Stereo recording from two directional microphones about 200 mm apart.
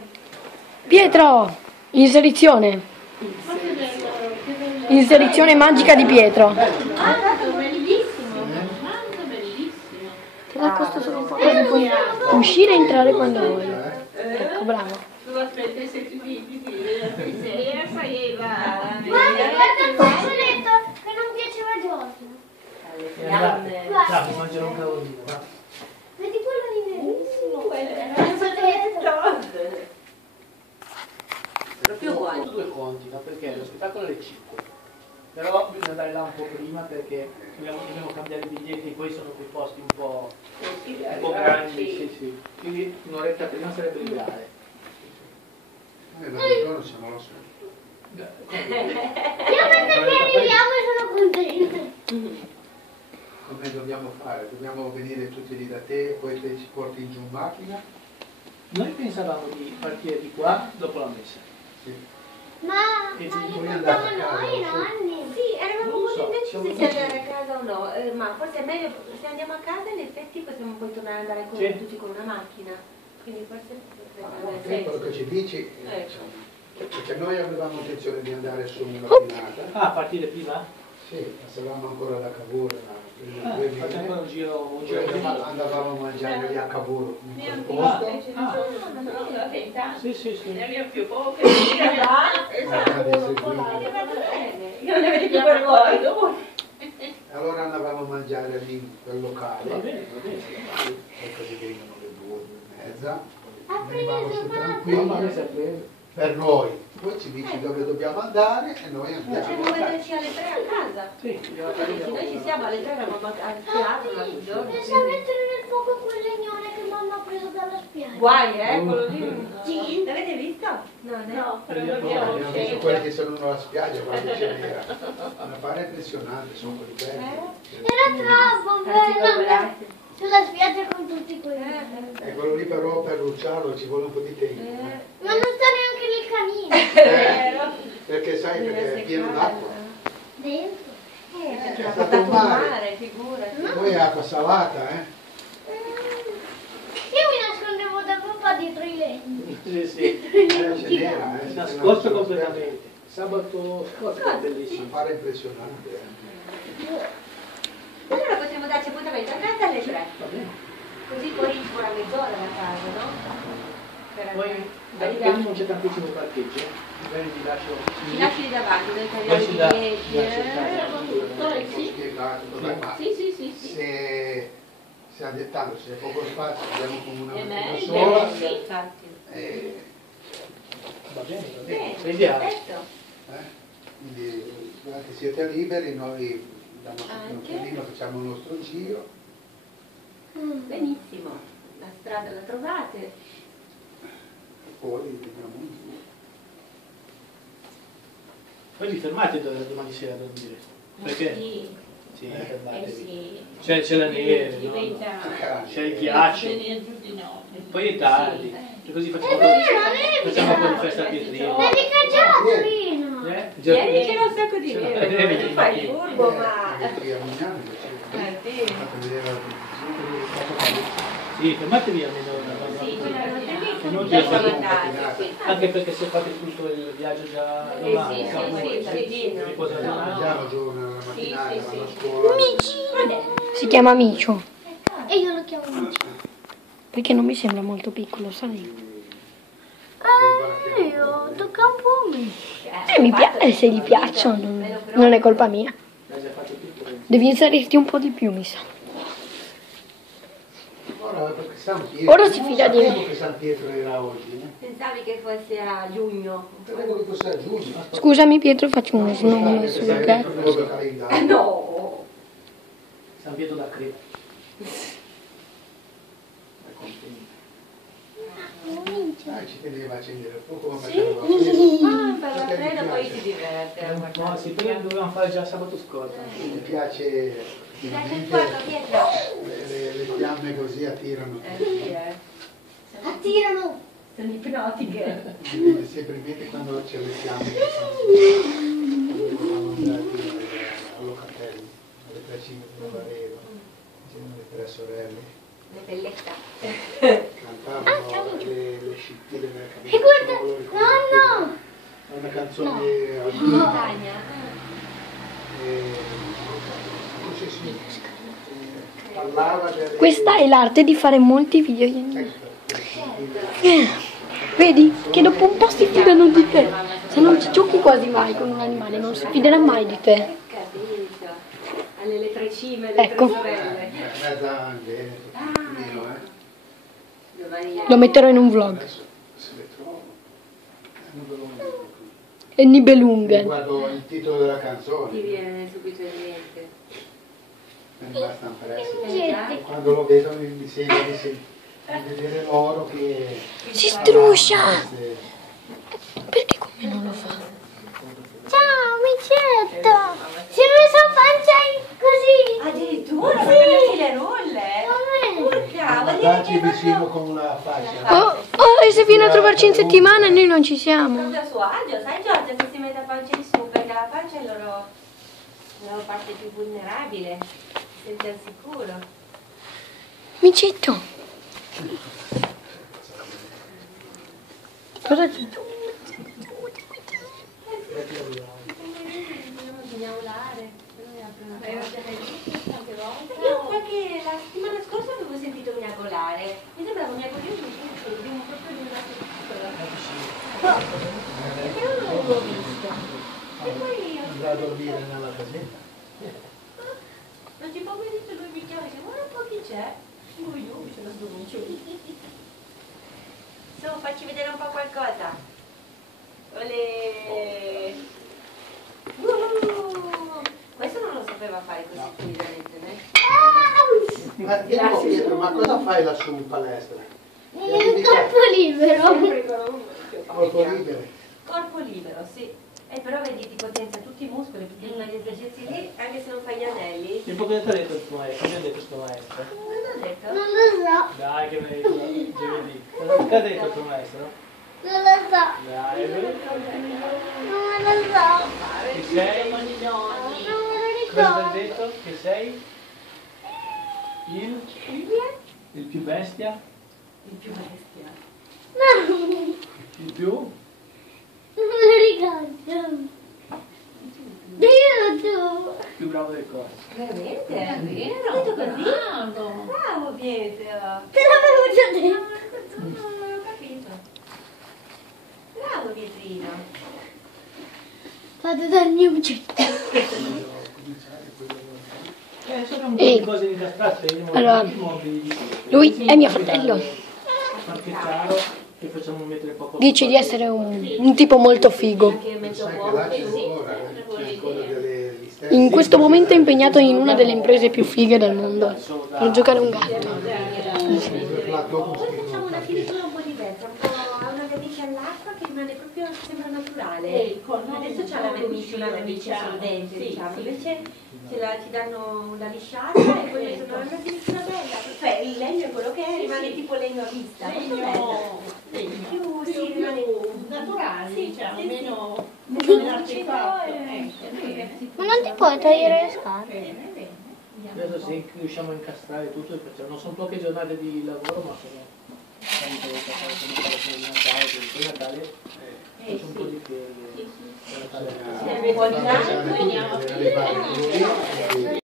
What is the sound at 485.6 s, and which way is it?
Speech, 30° right (ahead or behind).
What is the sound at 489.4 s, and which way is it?
A woman's voice, 20° right (ahead or behind).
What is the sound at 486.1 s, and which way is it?
A woman's voice, 20° right (ahead or behind).